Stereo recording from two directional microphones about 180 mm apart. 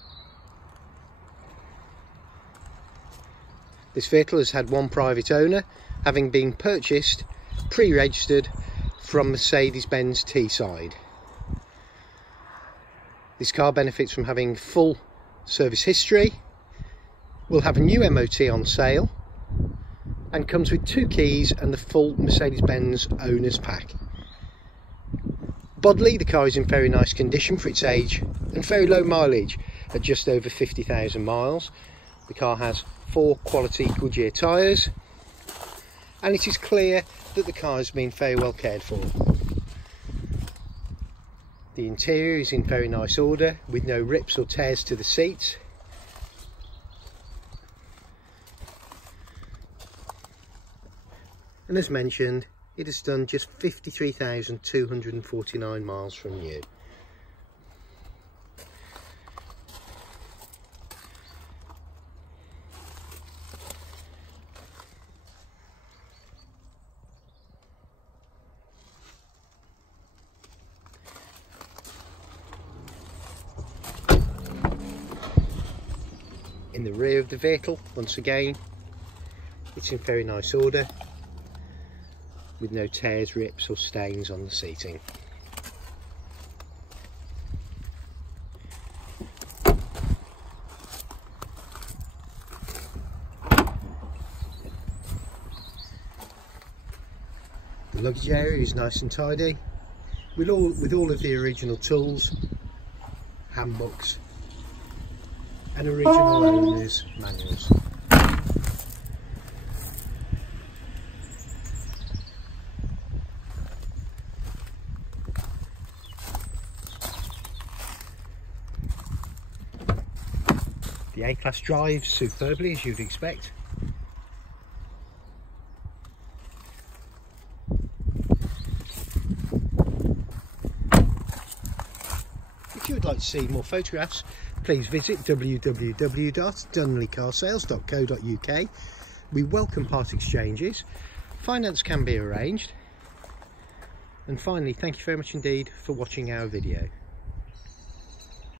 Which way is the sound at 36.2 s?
5° right (ahead or behind).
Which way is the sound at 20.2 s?
5° right (ahead or behind).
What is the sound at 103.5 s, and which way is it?
Speech, 20° right (ahead or behind).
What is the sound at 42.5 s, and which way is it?
Speech, 10° right (ahead or behind).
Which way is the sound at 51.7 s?
15° left (ahead or behind).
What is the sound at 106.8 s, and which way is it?
Bird, 20° right (ahead or behind).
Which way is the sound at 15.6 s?
Centre (ahead or behind).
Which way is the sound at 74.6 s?
20° left (ahead or behind).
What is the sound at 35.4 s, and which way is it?
Bird, centre (ahead or behind).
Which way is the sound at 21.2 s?
5° right (ahead or behind).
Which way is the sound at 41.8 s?
10° right (ahead or behind).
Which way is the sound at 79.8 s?
10° right (ahead or behind).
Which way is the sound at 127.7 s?
25° left (ahead or behind).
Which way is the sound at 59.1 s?
Centre (ahead or behind).